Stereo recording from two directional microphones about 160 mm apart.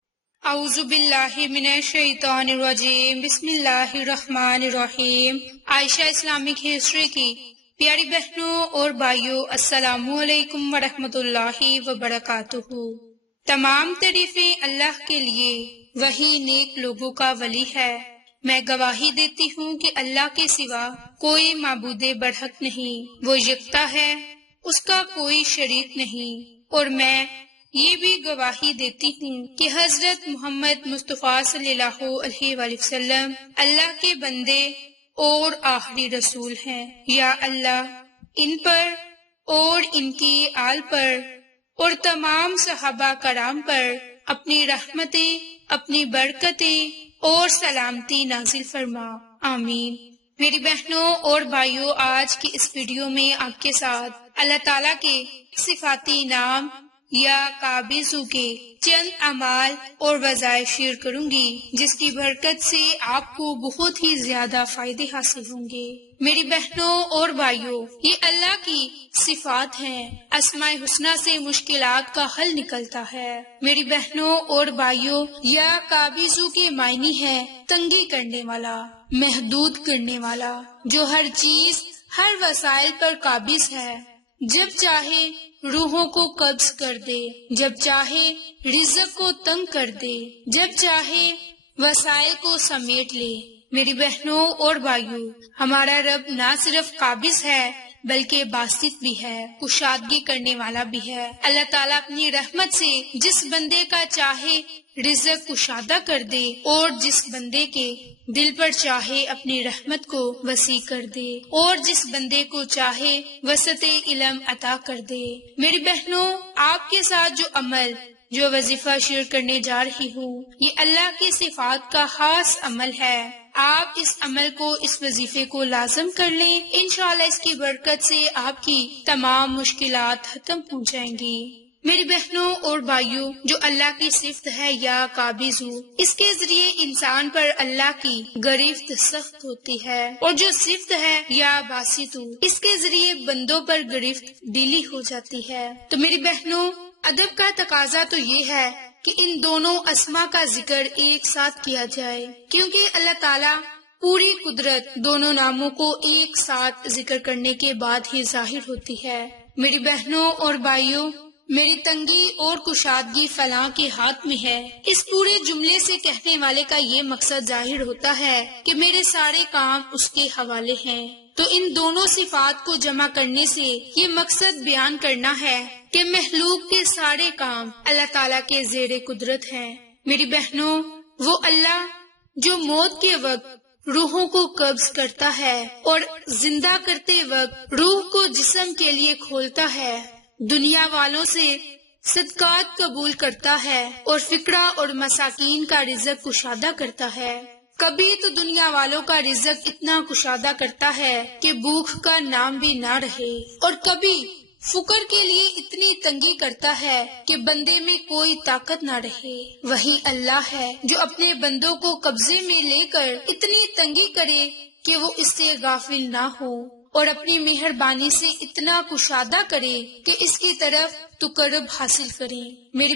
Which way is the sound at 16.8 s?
5° left (ahead or behind).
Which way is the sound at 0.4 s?
Centre (ahead or behind).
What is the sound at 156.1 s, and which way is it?
A woman's voice, 20° left (ahead or behind).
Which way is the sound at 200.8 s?
15° left (ahead or behind).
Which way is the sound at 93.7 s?
15° left (ahead or behind).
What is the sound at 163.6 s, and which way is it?
A woman's voice, 35° left (ahead or behind).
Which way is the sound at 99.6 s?
Centre (ahead or behind).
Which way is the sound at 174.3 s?
15° left (ahead or behind).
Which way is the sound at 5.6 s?
Centre (ahead or behind).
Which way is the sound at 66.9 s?
5° left (ahead or behind).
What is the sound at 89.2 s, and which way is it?
A woman's voice, 20° left (ahead or behind).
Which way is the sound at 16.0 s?
25° left (ahead or behind).